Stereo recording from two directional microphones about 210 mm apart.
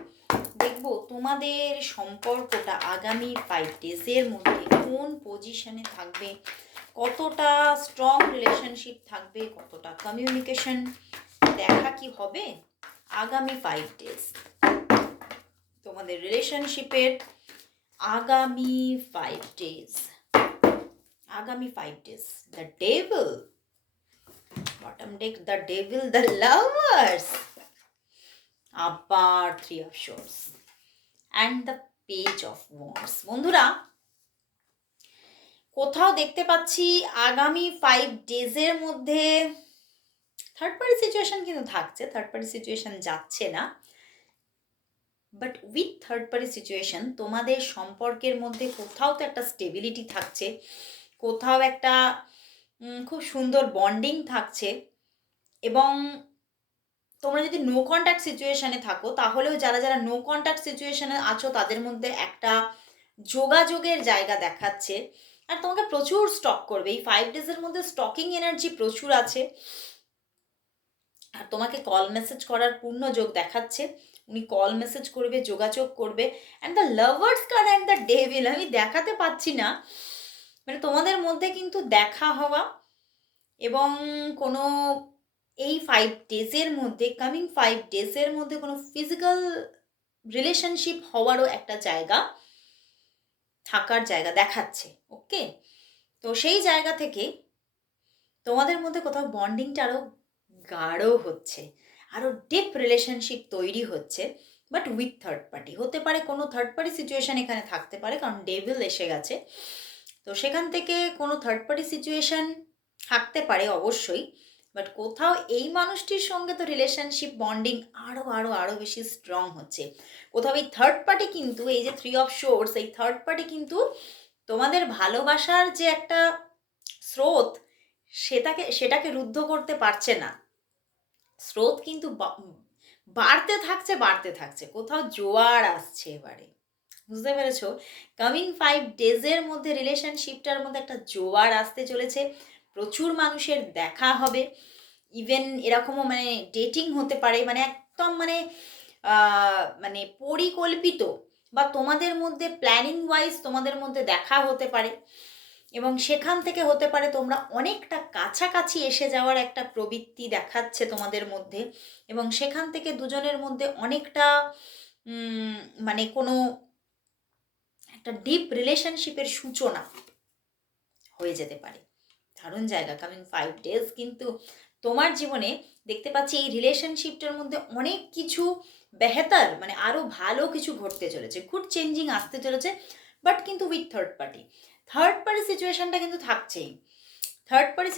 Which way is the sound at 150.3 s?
5° right (ahead or behind).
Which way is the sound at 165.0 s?
5° right (ahead or behind).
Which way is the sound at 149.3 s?
45° left (ahead or behind).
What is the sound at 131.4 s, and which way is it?
A woman's voice, 5° right (ahead or behind).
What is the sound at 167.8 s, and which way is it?
A woman's voice, centre (ahead or behind).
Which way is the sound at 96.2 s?
5° right (ahead or behind).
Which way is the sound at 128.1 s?
5° right (ahead or behind).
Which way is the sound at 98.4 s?
5° right (ahead or behind).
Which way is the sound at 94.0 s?
Centre (ahead or behind).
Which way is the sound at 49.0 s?
5° right (ahead or behind).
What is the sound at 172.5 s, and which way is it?
A woman's voice, centre (ahead or behind).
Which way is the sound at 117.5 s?
5° right (ahead or behind).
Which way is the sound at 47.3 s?
5° right (ahead or behind).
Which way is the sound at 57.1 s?
5° right (ahead or behind).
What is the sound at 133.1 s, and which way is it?
A woman's voice, centre (ahead or behind).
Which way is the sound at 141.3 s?
5° right (ahead or behind).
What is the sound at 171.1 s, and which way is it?
A woman's voice, centre (ahead or behind).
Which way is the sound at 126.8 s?
5° right (ahead or behind).